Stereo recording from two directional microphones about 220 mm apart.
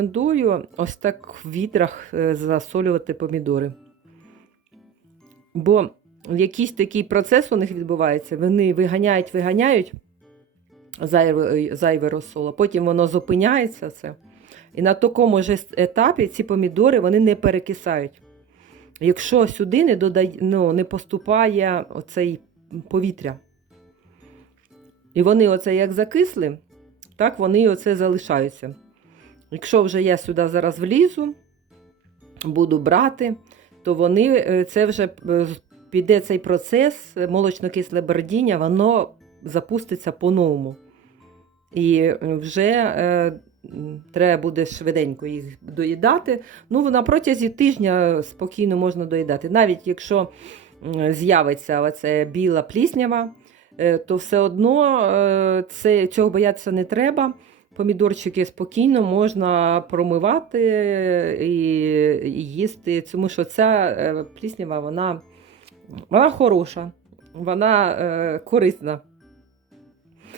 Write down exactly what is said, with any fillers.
Рекомендую ось так в відрах засолювати помідори. Бо якийсь такий процес у них відбувається, вони виганяють, виганяють зайвий, зайвий розсол, а потім воно зупиняється це. І на такому ж етапі ці помідори вони не перекисають. Якщо сюди не, додає, ну, не поступає оцей повітря. І вони оце як закисли, так вони оце залишаються. Якщо вже я сюди зараз влізу, буду брати, то вони, це вже піде цей процес, молочно-кисле бродіння, воно запуститься по-новому. І вже е, треба буде швиденько їх доїдати. Ну, на протязі тижня спокійно можна доїдати. Навіть якщо з'явиться оця біла пліснява, е, то все одно е, це, цього боятися не треба. Помідорчики спокійно можна промивати і, і їсти, тому що ця пліснява, вона, вона хороша, вона е, корисна.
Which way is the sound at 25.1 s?
35° right (ahead or behind).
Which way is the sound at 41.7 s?
35° right (ahead or behind).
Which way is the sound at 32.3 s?
35° right (ahead or behind).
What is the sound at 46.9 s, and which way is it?
Speech, 35° right (ahead or behind).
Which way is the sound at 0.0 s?
35° right (ahead or behind).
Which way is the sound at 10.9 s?
35° right (ahead or behind).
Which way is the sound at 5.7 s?
35° right (ahead or behind).